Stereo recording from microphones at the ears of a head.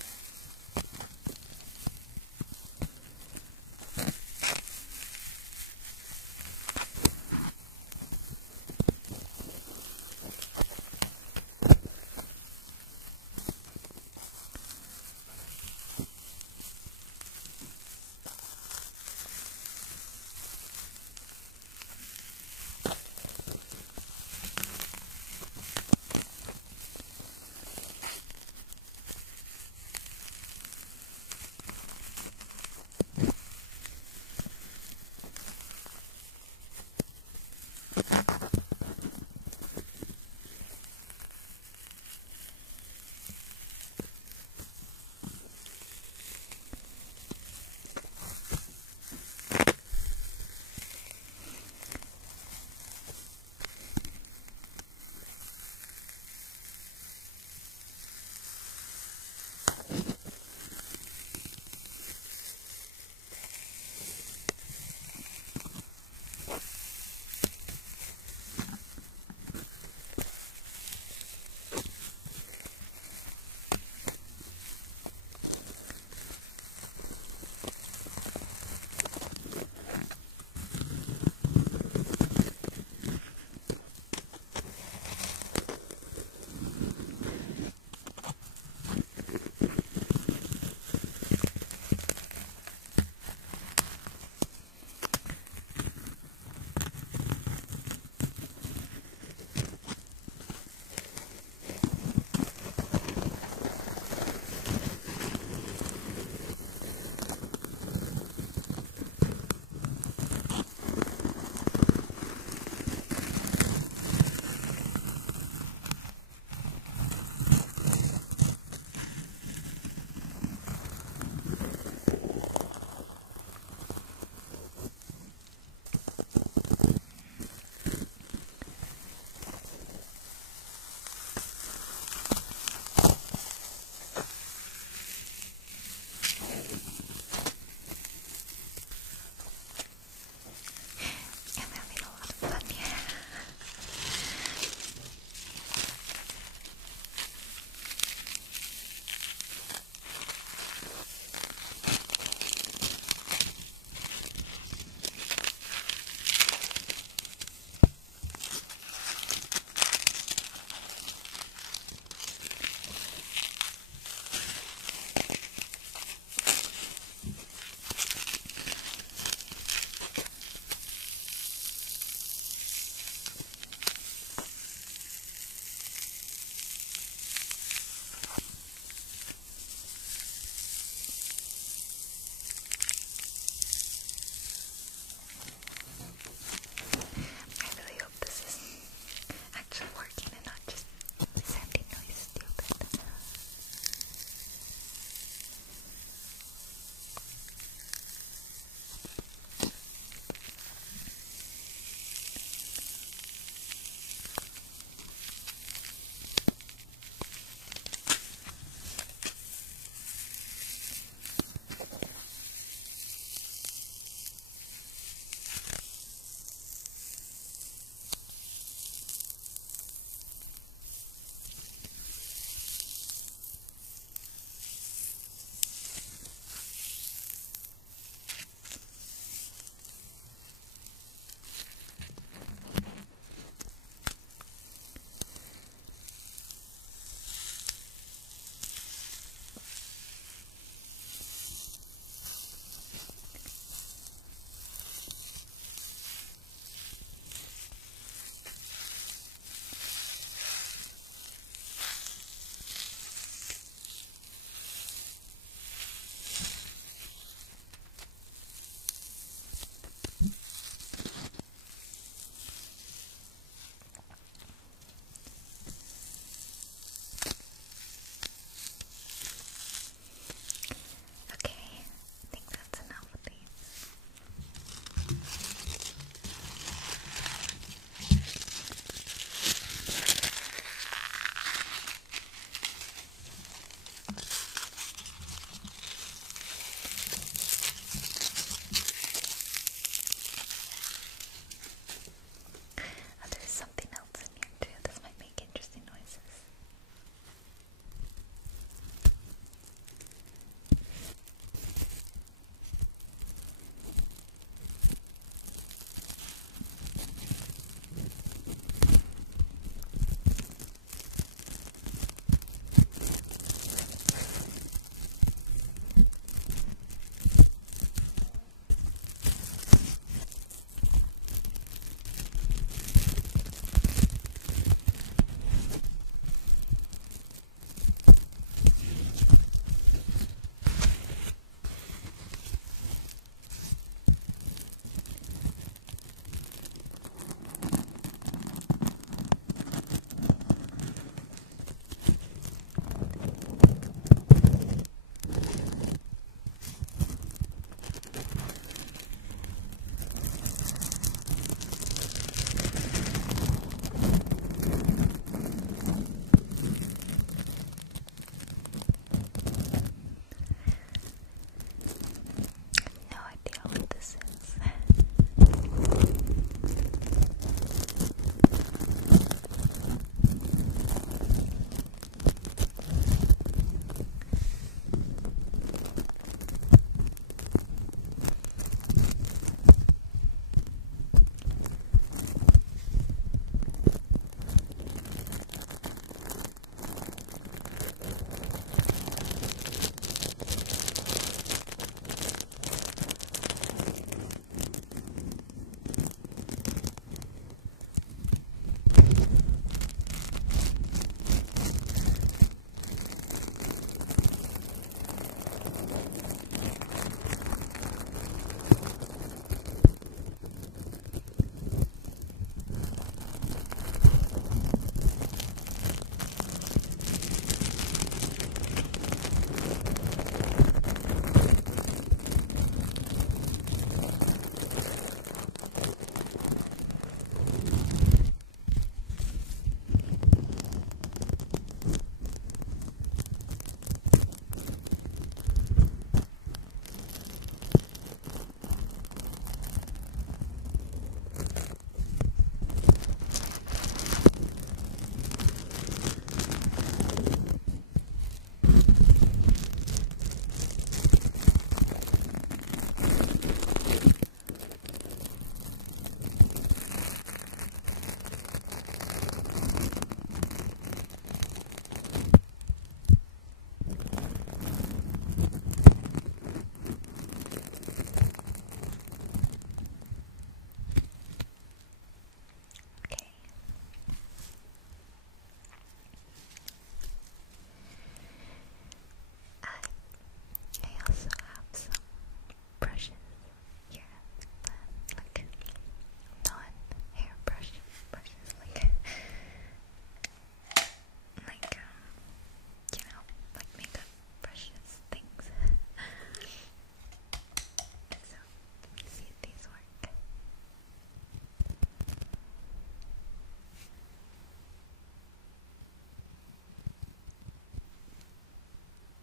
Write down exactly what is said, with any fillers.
Okay, I think that's enough of these. Oh, there's something else in here too. This might make interesting noises.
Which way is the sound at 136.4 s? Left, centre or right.
Left.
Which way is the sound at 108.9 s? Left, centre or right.
Left.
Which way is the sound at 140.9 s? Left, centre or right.
Centre.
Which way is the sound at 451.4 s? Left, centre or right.
Left.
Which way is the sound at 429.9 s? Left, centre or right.
Left.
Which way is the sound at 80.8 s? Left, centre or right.
Left.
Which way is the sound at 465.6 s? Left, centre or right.
Left.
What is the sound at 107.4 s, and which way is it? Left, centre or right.
Rain on surface, left.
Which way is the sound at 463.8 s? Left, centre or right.
Left.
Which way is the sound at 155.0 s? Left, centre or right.
Right.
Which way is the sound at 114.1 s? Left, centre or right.
Right.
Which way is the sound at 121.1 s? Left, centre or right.
Left.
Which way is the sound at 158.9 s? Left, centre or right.
Left.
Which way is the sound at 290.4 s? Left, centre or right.
Right.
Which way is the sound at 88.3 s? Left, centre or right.
Left.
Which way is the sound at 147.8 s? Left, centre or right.
Right.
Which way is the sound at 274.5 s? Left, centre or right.
Centre.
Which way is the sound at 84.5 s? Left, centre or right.
Left.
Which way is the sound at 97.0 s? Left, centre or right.
Left.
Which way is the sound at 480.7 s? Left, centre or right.
Centre.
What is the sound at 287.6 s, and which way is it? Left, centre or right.
Tearing, centre.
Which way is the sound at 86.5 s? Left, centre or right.
Right.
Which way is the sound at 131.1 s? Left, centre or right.
Left.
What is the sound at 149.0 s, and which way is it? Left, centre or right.
Tearing, left.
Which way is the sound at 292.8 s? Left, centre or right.
Centre.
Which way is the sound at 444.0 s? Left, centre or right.
Left.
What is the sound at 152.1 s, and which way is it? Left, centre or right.
Crumpling, right.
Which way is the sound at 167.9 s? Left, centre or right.
Centre.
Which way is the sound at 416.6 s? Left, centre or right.
Left.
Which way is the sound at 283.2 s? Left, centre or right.
Centre.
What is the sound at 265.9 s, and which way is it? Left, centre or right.
Sizzle, left.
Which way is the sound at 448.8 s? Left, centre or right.
Right.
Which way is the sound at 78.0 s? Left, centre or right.
Left.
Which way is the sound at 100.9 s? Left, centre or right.
Left.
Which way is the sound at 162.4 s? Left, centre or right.
Left.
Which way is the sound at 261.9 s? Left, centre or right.
Left.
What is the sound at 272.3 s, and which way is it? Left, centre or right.
Whispering, centre.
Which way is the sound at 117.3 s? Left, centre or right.
Right.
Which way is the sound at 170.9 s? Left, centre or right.
Right.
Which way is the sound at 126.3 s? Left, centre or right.
Right.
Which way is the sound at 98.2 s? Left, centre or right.
Left.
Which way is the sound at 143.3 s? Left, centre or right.
Centre.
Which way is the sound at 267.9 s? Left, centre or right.
Centre.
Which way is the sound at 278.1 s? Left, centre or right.
Centre.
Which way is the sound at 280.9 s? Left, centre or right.
Right.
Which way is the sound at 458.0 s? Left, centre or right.
Left.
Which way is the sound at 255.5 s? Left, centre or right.
Right.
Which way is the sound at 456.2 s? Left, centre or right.
Left.